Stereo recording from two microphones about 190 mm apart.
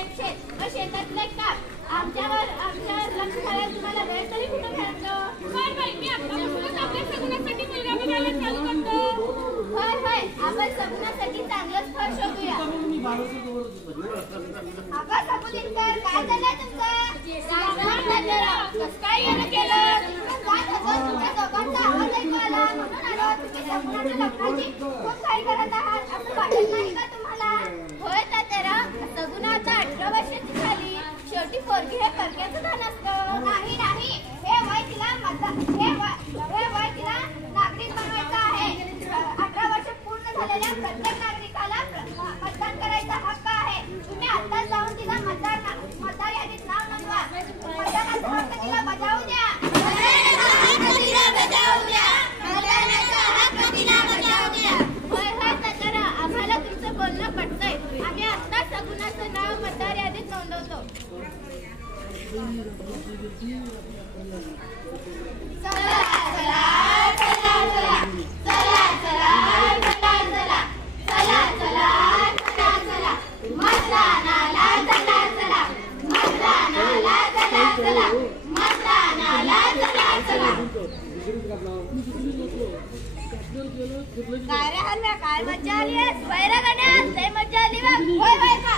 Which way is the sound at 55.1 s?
5° left (ahead or behind).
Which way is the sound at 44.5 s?
15° left (ahead or behind).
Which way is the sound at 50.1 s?
20° right (ahead or behind).